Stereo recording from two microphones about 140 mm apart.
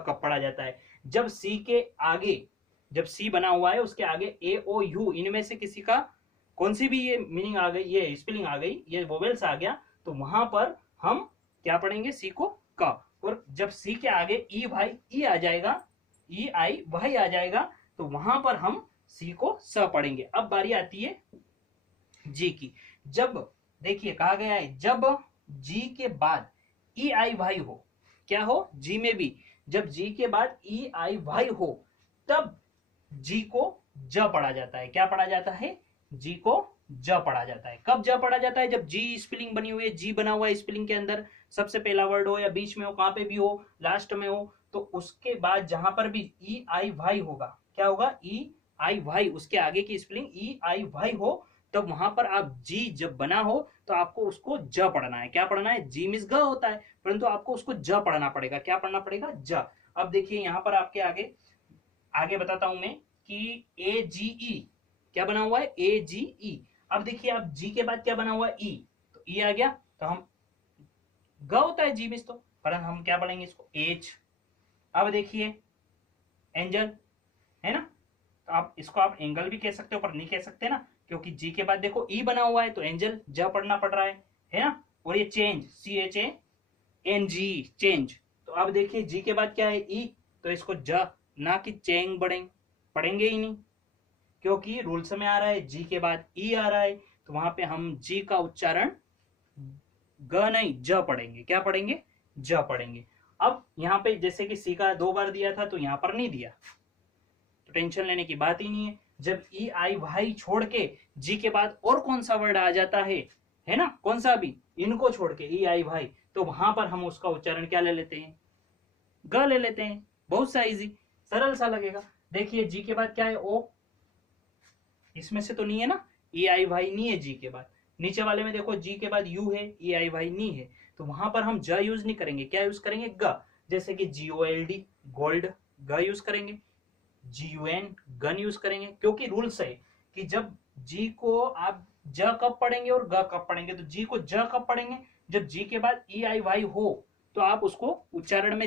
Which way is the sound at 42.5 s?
60° right (ahead or behind).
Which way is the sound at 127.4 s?
50° right (ahead or behind).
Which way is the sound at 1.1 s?
55° right (ahead or behind).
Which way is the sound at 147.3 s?
55° right (ahead or behind).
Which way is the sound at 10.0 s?
45° right (ahead or behind).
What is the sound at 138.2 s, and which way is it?
Speech, 40° right (ahead or behind).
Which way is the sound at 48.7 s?
55° right (ahead or behind).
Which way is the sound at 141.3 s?
55° right (ahead or behind).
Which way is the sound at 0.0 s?
55° right (ahead or behind).